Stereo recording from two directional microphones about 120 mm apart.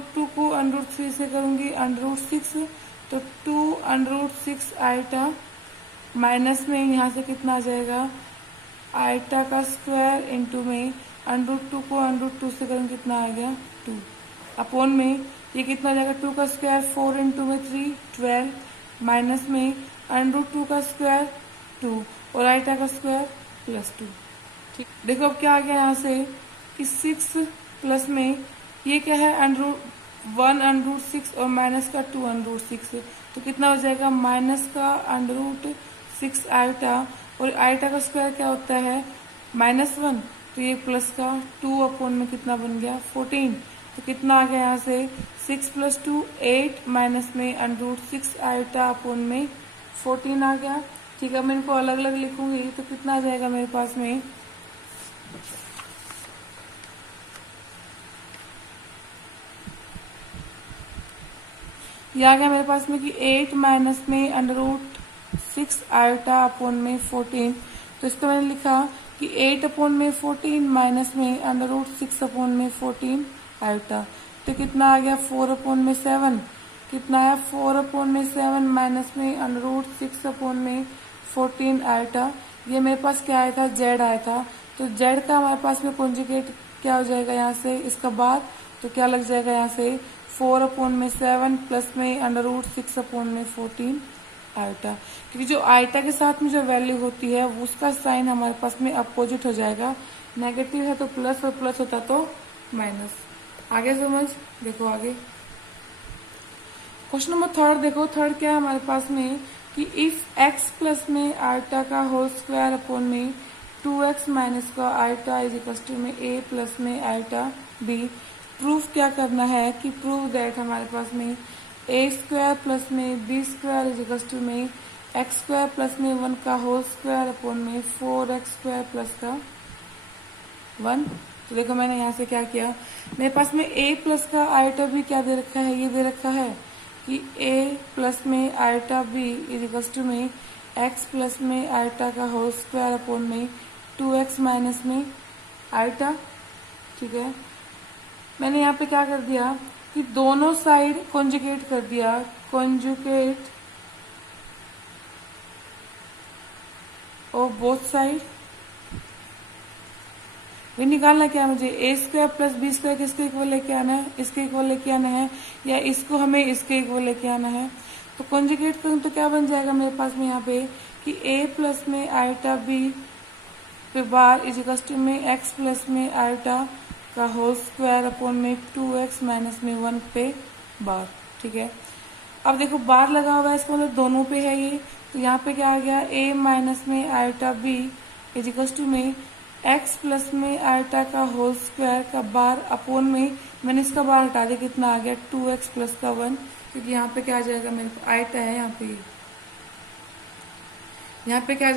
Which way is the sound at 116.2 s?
45° right (ahead or behind).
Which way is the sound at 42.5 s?
70° right (ahead or behind).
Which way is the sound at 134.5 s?
50° right (ahead or behind).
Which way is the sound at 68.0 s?
40° right (ahead or behind).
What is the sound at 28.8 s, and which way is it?
A woman's voice, 70° right (ahead or behind).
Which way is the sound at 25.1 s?
65° right (ahead or behind).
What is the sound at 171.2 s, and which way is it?
A woman's voice, 60° right (ahead or behind).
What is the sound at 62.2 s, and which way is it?
A woman's voice, 55° right (ahead or behind).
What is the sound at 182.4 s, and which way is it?
A woman's voice, 60° right (ahead or behind).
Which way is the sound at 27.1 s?
80° right.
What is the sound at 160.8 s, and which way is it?
A woman's voice, 55° right (ahead or behind).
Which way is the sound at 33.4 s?
75° right (ahead or behind).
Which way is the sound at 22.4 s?
65° right (ahead or behind).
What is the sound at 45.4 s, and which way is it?
A woman's voice, 65° right (ahead or behind).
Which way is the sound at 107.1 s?
50° right (ahead or behind).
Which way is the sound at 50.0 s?
40° right (ahead or behind).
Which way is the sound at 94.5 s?
60° right (ahead or behind).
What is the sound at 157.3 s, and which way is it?
Speech, 45° right (ahead or behind).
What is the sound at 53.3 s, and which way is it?
A woman's voice, 65° right (ahead or behind).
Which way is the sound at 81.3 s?
40° right (ahead or behind).